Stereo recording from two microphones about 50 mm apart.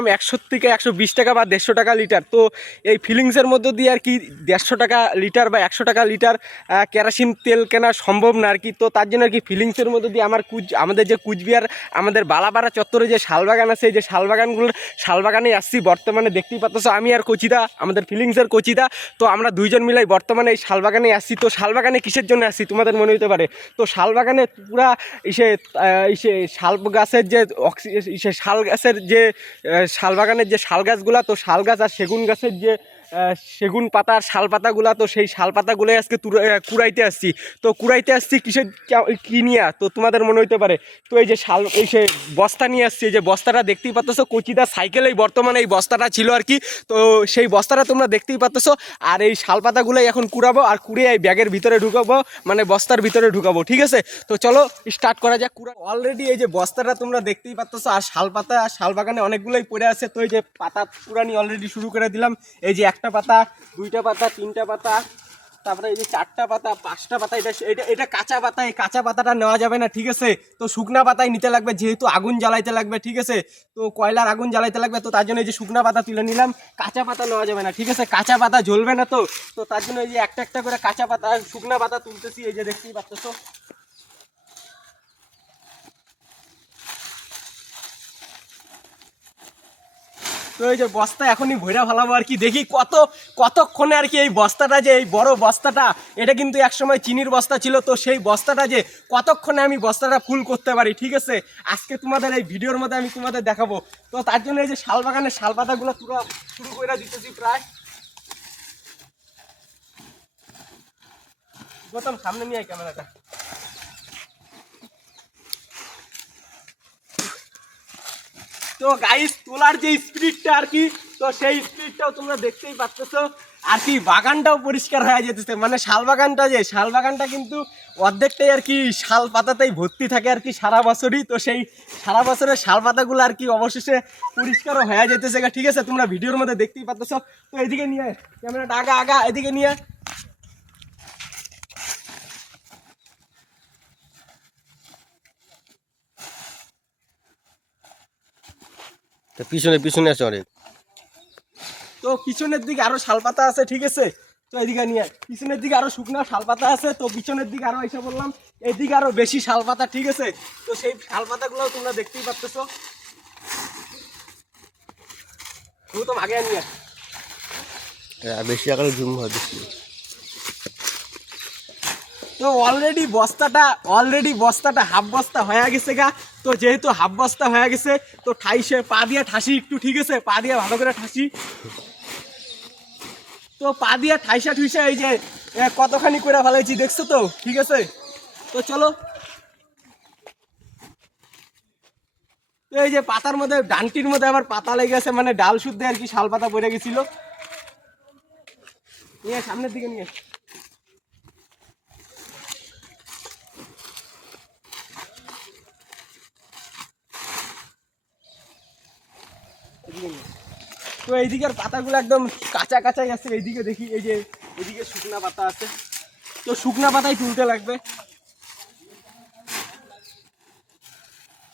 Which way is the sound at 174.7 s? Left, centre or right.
Left.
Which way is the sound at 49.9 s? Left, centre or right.
Centre.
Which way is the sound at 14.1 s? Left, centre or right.
Right.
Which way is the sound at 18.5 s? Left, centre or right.
Centre.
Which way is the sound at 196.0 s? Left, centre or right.
Centre.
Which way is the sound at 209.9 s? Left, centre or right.
Centre.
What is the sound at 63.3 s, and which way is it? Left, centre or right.
Speech, right.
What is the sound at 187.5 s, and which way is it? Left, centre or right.
Speech, left.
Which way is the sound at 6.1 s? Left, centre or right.
Right.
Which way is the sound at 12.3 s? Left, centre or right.
Right.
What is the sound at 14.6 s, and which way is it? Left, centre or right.
Speech, right.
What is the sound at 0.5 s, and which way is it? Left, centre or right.
Speech, right.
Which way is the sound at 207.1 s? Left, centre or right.
Right.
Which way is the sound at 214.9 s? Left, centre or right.
Right.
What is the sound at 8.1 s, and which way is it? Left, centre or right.
Speech, centre.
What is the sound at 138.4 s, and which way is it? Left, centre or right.
Speech, centre.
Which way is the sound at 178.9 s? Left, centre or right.
Centre.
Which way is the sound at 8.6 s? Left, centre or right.
Right.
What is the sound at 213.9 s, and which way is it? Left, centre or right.
Speech, centre.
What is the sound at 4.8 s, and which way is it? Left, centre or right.
Speech, right.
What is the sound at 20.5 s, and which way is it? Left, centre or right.
Speech, right.